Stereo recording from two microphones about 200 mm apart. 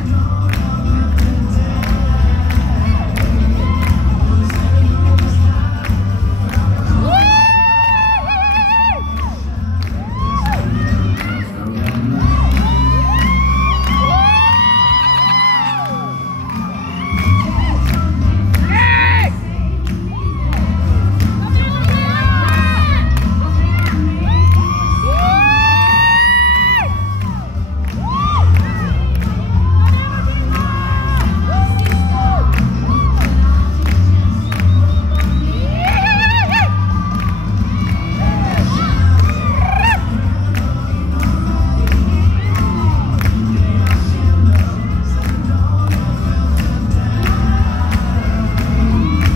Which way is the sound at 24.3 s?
65° right (ahead or behind).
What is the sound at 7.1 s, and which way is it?
Music, 55° right (ahead or behind).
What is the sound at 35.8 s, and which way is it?
Music, 55° right (ahead or behind).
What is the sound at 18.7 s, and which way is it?
Music, 55° right (ahead or behind).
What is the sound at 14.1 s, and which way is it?
Music, 55° right (ahead or behind).